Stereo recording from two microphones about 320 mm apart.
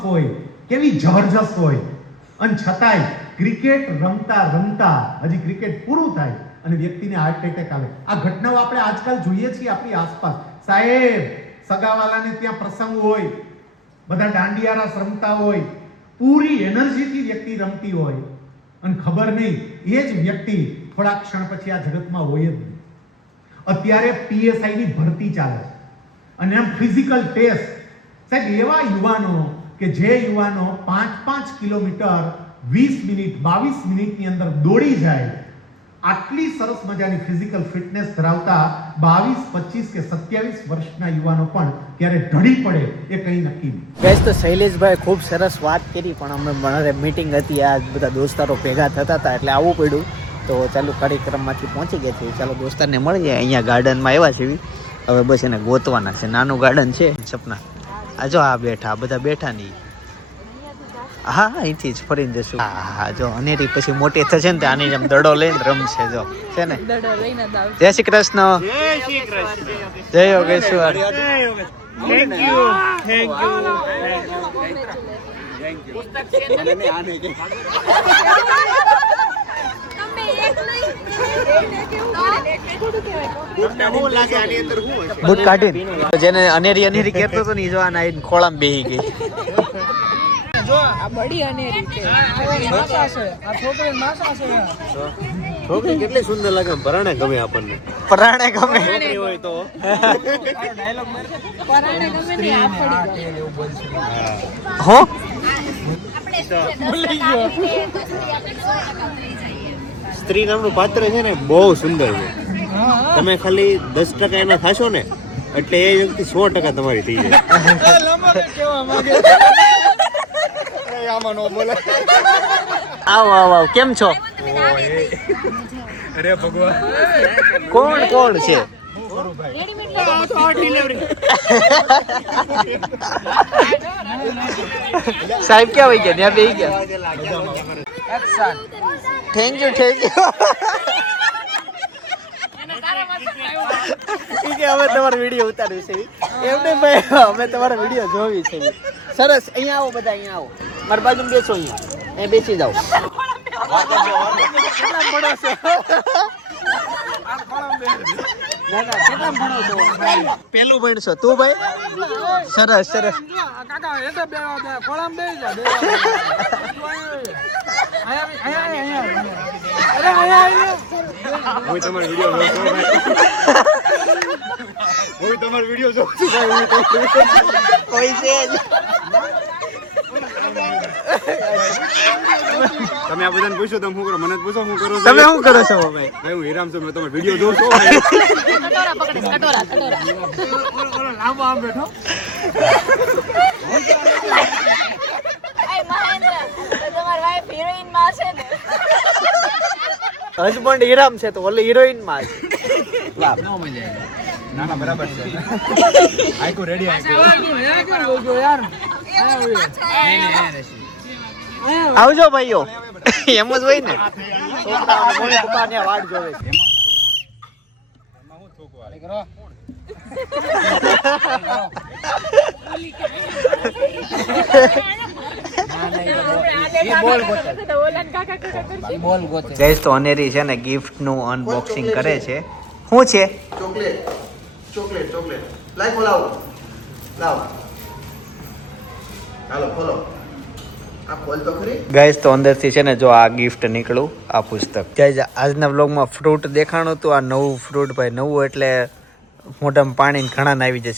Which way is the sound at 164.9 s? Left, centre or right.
Centre.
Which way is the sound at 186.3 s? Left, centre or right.
Centre.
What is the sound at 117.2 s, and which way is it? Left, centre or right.
Speech, right.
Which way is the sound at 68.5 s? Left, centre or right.
Centre.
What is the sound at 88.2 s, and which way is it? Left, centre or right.
A man's voice, centre.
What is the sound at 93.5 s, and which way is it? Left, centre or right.
Speech, left.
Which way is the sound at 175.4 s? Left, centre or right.
Left.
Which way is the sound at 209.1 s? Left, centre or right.
Right.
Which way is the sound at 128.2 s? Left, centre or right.
Centre.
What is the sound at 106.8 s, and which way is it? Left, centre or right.
Speech, centre.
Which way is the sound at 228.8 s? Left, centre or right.
Centre.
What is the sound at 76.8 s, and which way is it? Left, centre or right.
Speech, centre.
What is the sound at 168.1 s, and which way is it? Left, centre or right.
Speech, centre.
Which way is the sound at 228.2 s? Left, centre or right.
Centre.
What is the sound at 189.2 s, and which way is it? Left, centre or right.
Speech, right.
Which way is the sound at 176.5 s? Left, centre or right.
Centre.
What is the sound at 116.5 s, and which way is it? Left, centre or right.
Speech, left.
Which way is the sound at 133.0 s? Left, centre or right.
Centre.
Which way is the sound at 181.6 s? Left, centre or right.
Left.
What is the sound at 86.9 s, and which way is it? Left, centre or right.
Speech, centre.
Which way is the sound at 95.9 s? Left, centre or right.
Centre.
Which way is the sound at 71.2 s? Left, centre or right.
Centre.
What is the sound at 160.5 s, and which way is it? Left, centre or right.
Speech, left.